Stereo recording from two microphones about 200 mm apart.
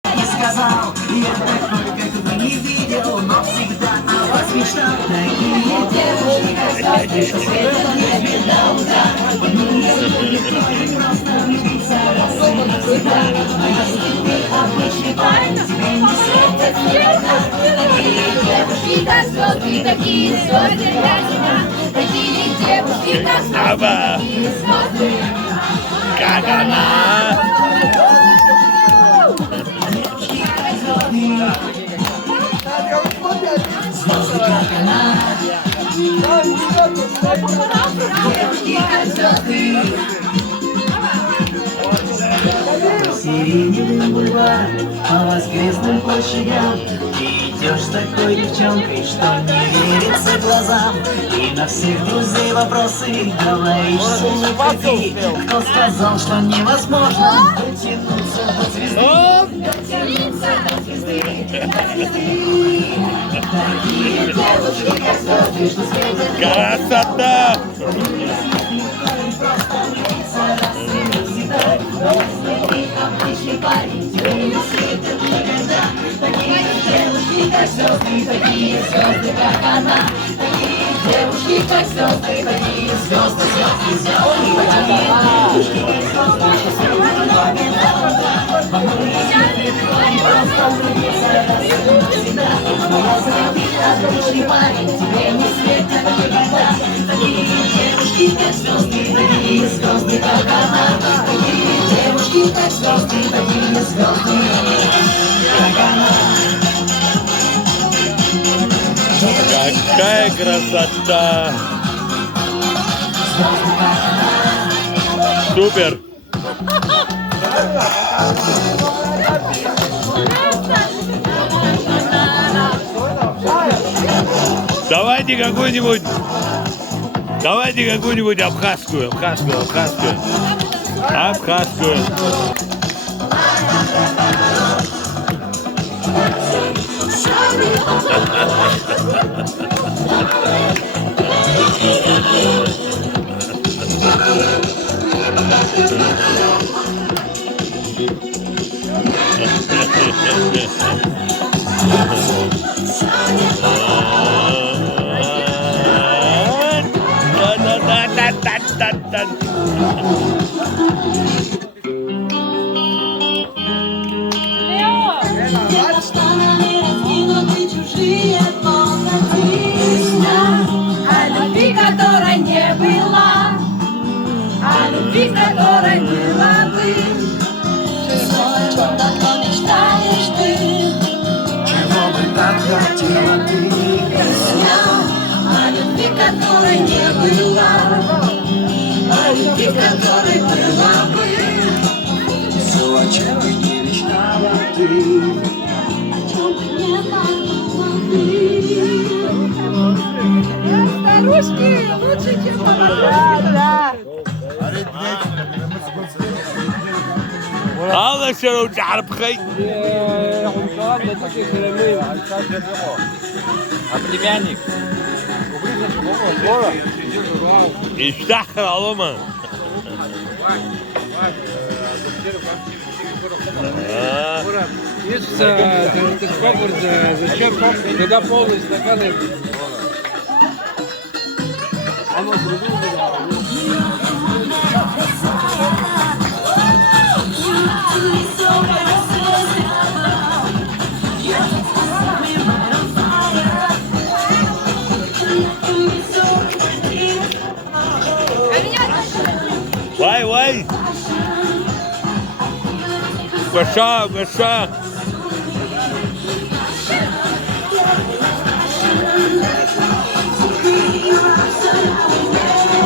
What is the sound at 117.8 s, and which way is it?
Music, 15° left (ahead or behind).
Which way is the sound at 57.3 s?
15° left (ahead or behind).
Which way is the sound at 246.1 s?
50° right (ahead or behind).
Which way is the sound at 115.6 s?
5° left (ahead or behind).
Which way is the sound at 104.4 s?
30° left (ahead or behind).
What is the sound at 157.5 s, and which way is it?
Music, 35° right (ahead or behind).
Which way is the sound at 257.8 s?
35° right (ahead or behind).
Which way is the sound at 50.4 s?
20° left (ahead or behind).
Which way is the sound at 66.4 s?
5° left (ahead or behind).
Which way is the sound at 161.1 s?
50° left (ahead or behind).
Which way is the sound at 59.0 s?
35° left (ahead or behind).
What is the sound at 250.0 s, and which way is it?
Music, 10° left (ahead or behind).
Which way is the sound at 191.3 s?
55° left (ahead or behind).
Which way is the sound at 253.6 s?
5° left (ahead or behind).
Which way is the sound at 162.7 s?
45° left (ahead or behind).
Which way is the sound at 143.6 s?
50° left (ahead or behind).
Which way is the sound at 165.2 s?
45° left (ahead or behind).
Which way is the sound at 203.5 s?
20° right (ahead or behind).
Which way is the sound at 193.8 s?
45° left (ahead or behind).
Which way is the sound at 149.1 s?
60° left (ahead or behind).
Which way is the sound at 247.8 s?
40° right (ahead or behind).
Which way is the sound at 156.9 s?
50° right (ahead or behind).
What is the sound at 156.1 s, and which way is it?
Music, 30° right (ahead or behind).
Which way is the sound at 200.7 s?
40° right (ahead or behind).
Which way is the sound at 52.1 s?
10° left (ahead or behind).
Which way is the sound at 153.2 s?
30° right (ahead or behind).